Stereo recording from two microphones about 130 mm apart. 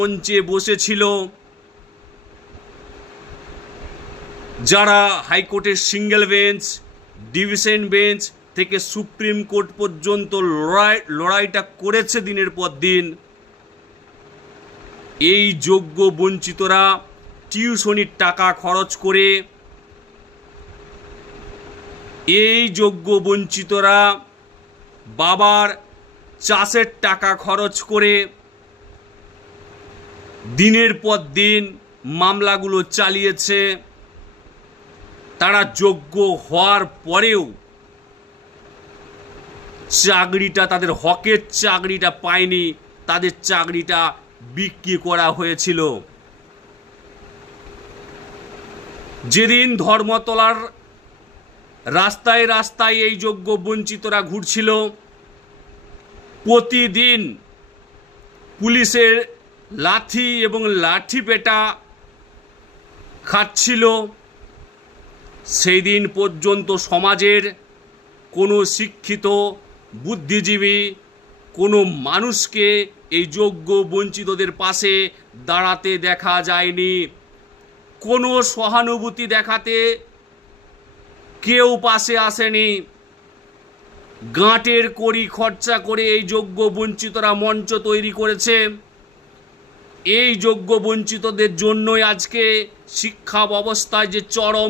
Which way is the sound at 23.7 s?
20° right (ahead or behind).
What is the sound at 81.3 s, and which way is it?
A man's voice, 20° right (ahead or behind).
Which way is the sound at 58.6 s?
20° right (ahead or behind).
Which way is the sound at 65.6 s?
20° right (ahead or behind).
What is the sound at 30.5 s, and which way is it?
A man's voice, 20° right (ahead or behind).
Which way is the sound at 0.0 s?
25° right (ahead or behind).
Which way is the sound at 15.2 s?
20° right (ahead or behind).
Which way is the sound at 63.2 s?
20° right (ahead or behind).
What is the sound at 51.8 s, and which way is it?
Speech, 20° right (ahead or behind).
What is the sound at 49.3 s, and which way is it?
Speech, 20° right (ahead or behind).